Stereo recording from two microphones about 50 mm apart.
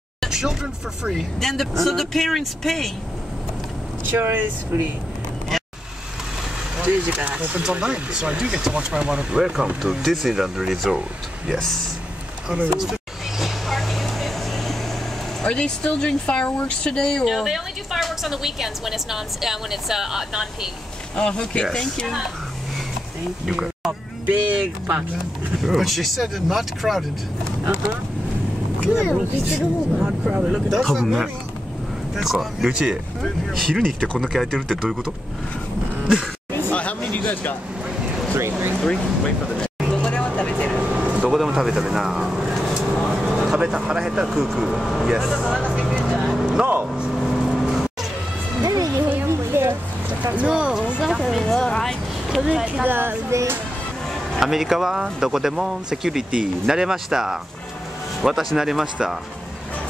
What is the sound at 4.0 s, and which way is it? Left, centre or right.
Speech, right.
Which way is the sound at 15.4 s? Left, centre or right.
Centre.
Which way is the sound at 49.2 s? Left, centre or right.
Right.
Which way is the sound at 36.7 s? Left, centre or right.
Left.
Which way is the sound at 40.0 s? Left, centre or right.
Left.